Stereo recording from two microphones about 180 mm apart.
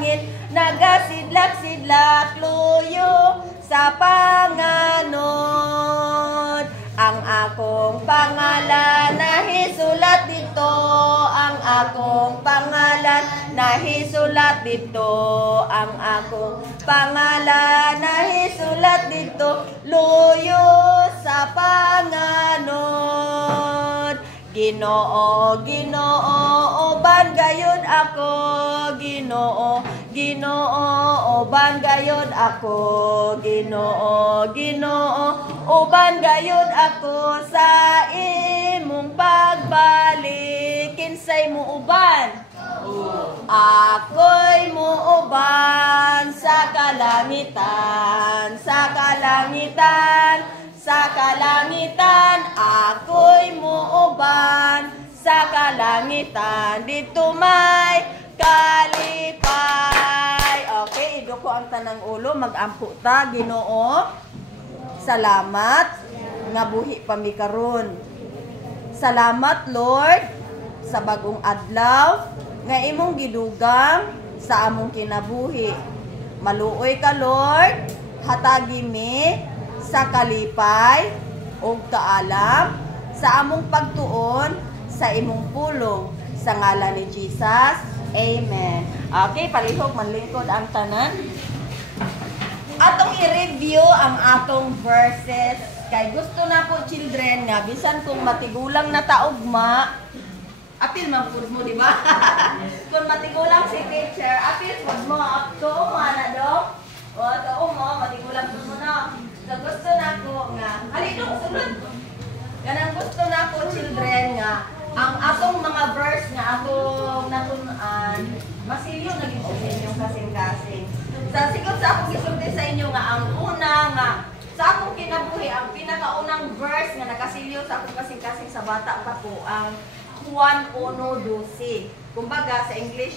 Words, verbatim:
nagasidlak-sidlak luyo sa panganod. Ang akong pangalan nahisulat dito, ang akong pangalan nahisulat dito, ang akong pangalan nahisulat dito, luyo sa panganod. Ginoo, Ginoo, uban gayud ako, Ginoo, Ginoo, uban gayud ako, Ginoo, Ginoo, uban gayud ako sa imong pagbalik. Kinsay mo uban? Ako'y muuban sa kalangitan, sa kalangitan, sa kalangitan. Ako'y muuban sa kalangitan, dito may kalipay. Okay, ido ko ang tanang ulo, mag-ampo ta. Ginoo, salamat nga buhi pa mi karon. Salamat Lord sa bagong adlaw nga imong gidugang sa among kinabuhi. Maluoy ka Lord, hatagi mi sa kalipay o kaalam sa among pagtuon sa imong pulong sa ngalan ni Jesus. Amen. Okay, palihog manlingkod ang tanan. Atong i-review ang atong verses kay gusto na po children nga bisan kung matigulang na taugma, apil man pud mo, di ba? Kung matigulang si teacher, apil pud mo, tuo mo na do. O tuo mo, matigulang pud mo na. So gusto na ko nga, halino sulod. Ganang gusto na ko children nga ang atong mga verse nga atong natunan, masilyo naging open yung kasing-kasing. Sa sigod sa akong gisulti sa inyo nga ang una nga sa akong kinabuhi, ang pinakaunang verse nga nakasilyo sa akong kasing-kasing sa bata pa ko ang Juan one twelve. Kumbaga sa English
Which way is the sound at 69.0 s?
15° left (ahead or behind).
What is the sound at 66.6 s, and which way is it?
A woman's voice, 15° left (ahead or behind).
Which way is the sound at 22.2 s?
20° left (ahead or behind).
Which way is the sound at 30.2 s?
10° left (ahead or behind).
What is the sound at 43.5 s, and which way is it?
Music, 25° left (ahead or behind).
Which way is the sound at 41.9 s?
30° left (ahead or behind).